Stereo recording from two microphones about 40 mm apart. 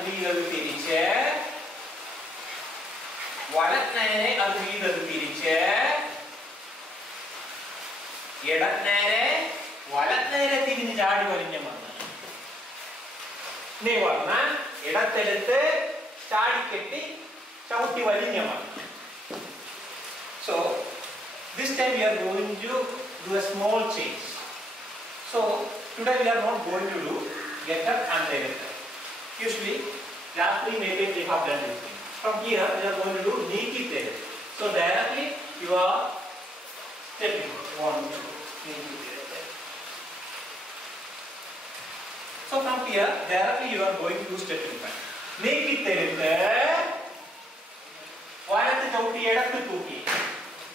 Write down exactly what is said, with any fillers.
അർദ്ധീകൃത തിരിച്ച് വലത്തേരെ അർദ്ധീകൃത തിരിച്ച് ഇടത്തേരെ വലത്തേരെ തിരിഞ്ഞ് ചാടി വലിഞ്ഞ വന്ന് നീ വന്ന ഇടത്തെടുത്ത് ചാടിക്കെട്ടി ചവിട്ടി വലിഞ്ഞ വന്ന്. So this time we are going to do a small change. So today we are not going to do get up and get up. Usually last three maybe we have done this thing. From here we are going to do knee tail. So directly you are stepping one two knee tail. So from here directly you are going to step in front. Knee tail. വലത്ത് ചവിട്ടി ഇടത്ത് തൂക്കി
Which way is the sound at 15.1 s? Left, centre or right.
Right.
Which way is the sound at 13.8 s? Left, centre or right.
Right.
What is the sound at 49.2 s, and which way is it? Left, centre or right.
A man's voice, centre.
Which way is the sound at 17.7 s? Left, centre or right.
Right.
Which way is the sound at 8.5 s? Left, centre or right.
Centre.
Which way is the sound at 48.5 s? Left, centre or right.
Centre.